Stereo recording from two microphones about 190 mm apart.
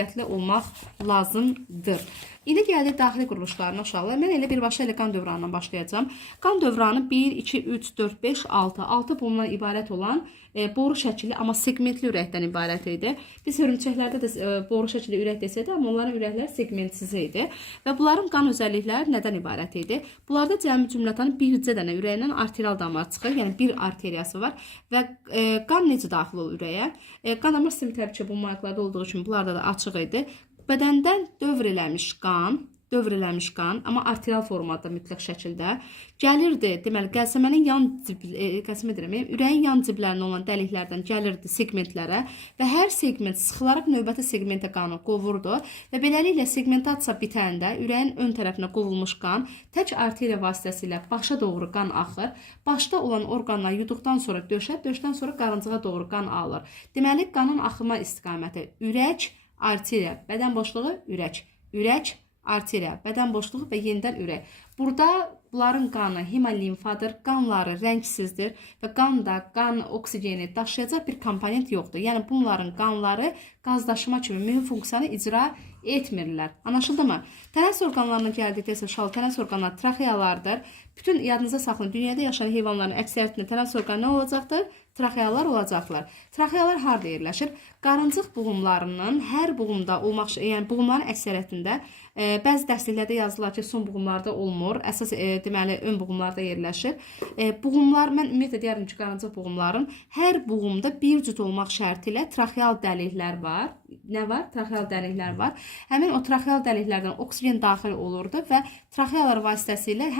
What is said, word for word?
olmaq lazımdır. İndi gəldik daxili quruluşlarına uşaqlar. Mən elə birbaşa elə qan dövranından başlayacağım. Qan dövranı bir, iki, üç, dörd, beş, altı. altı bundan ibarət olan e, boru şəkilli, amma segmentli ürəkdən ibarət idi. Biz hörümçəklərdə də e, boru şəkilli ürək desəydi, amma onların ürəkləri segmentsiz idi. Və bunların qan özəllikləri nədən ibarət idi? Bunlarda cəmi cümlətanın bircə dənə ürəyindən arterial damar çıxır, yəni bir arteriyası var və e, qan necə daxil olur ürəyə? E, qan damar sistemi təbii ki, bu mayklarda olduğu üçün bunlarda da açıq idi. Bədəndən dövr eləmiş qan, dövr eləmiş qan, amma arterial formada mütləq şəkildə gəlirdi. Deməli, qəlsəmənin yan cib, e, qəlsəmə deyirəm, ürəyin yan ciblərində olan dəliklərdən gəlirdi segmentlərə və hər segment sıxılaraq növbəti segmentə qanı qovurdu və beləliklə segmentasiya bitəndə ürəyin ön tərəfinə qovulmuş qan tək arteriya vasitəsilə başa doğru qan axır. Başda olan orqanlar yuduqdan sonra döşə, döşdən sonra qarıncığa doğru qan alır. Deməli, qanın axıma istiqaməti ürək, arteriya, bədən boşluğu, ürək, ürək, arteriya, bədən boşluğu və yenidən ürək. Burada bunların qanı hemolimfadır, qanları rəngsizdir və qanda qan oksigeni daşıyacaq bir komponent yoxdur. Yəni bunların qanları qazdaşıma kimi mühüm funksiyanı icra etmirlər. Anlaşıldı mı? Tənəffüs orqanlarına gəldikdə isə şal tənəffüs orqanları traxealardır. Bütün yadınıza saxlayın, dünyada yaşayan heyvanların əksəriyyətində tənəffüs orqanı nə olacaqdır? Traxealar olacaqlar. Traxealar harda yerləşir? Qarıncıq buğumlarının hər buğumda olmaq, yəni buğumların əksəriyyətində e, bəzi dərsliklərdə yazılar ki, son buğumlarda olmur. Əsas e, deməli ön buğumlarda yerləşir. E, buğumlar, mən ümumiyyətlə deyərdim ki, qarıncıq buğumların hər buğumda bir cüt olmaq şərti ilə traxeal dəliklər var. Nə var? Traxeal dəliklər var. Həmin o traxeal dəliklərdən oksigen daxil olurdu və traxealar vasitəsilə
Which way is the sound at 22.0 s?
30° left (ahead or behind).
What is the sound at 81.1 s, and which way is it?
A woman's voice, 50° left (ahead or behind).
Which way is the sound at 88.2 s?
45° left (ahead or behind).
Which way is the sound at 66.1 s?
45° left (ahead or behind).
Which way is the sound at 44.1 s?
40° left (ahead or behind).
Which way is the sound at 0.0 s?
45° left (ahead or behind).